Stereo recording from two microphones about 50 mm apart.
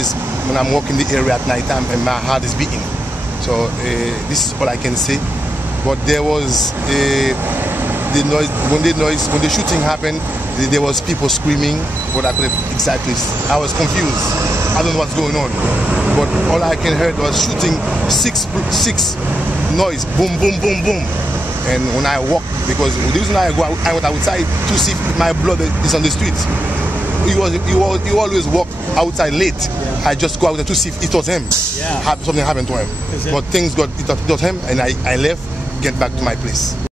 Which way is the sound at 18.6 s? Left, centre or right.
Centre.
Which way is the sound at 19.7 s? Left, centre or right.
Centre.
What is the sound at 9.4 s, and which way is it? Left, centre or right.
Speech, centre.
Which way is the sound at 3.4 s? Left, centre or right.
Centre.